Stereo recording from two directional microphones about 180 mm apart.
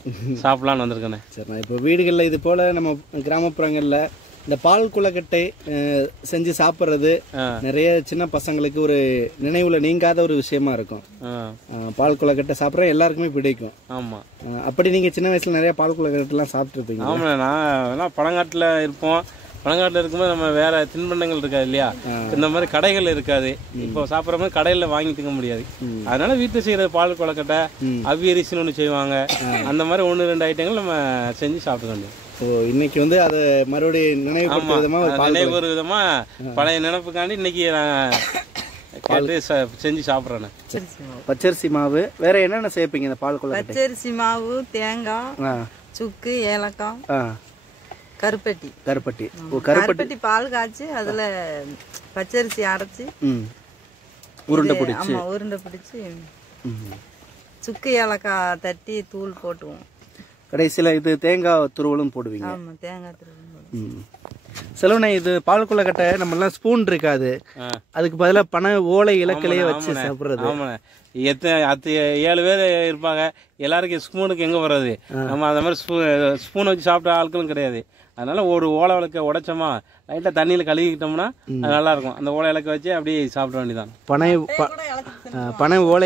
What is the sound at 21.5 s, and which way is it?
Speech, 10° right (ahead or behind).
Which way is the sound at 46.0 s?
20° left (ahead or behind).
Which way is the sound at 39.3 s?
10° right (ahead or behind).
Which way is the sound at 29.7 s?
10° right (ahead or behind).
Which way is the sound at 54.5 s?
10° left (ahead or behind).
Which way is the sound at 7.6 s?
40° left (ahead or behind).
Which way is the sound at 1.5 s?
45° left (ahead or behind).